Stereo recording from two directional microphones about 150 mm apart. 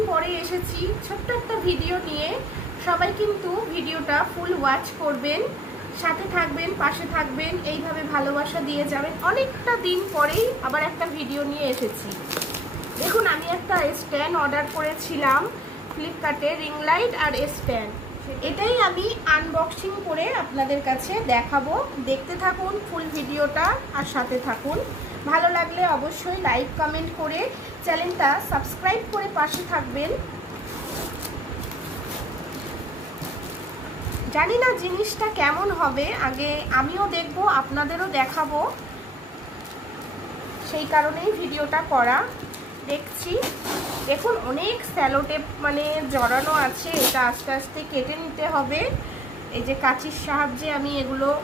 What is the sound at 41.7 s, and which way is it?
A woman's voice, 15° right (ahead or behind).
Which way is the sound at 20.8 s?
20° right (ahead or behind).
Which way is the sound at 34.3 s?
10° right (ahead or behind).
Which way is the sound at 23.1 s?
15° right (ahead or behind).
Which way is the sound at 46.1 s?
10° right (ahead or behind).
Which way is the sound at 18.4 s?
15° right (ahead or behind).